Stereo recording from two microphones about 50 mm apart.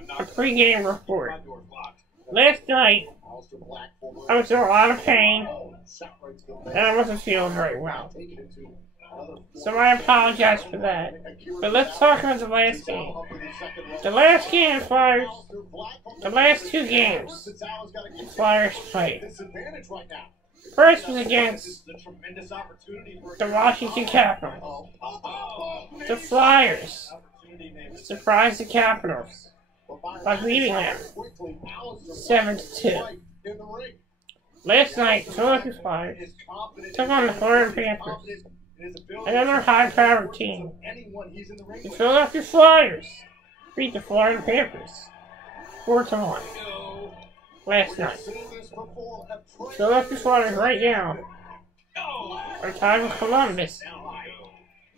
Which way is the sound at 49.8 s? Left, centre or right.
Right.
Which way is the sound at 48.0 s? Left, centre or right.
Right.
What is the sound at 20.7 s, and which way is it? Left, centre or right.
Speech, right.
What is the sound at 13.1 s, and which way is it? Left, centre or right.
Speech, centre.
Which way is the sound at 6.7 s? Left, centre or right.
Right.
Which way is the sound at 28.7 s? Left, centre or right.
Right.